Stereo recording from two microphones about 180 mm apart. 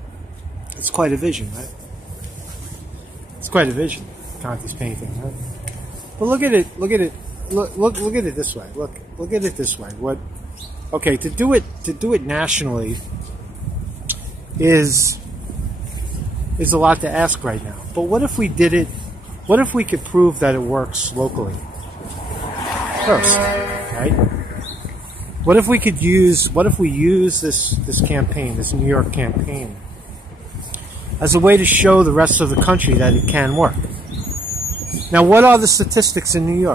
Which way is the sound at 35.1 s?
10° right (ahead or behind).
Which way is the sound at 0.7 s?
5° right (ahead or behind).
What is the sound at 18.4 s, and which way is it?
Speech, 5° right (ahead or behind).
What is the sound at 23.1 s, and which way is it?
Speech, 10° right (ahead or behind).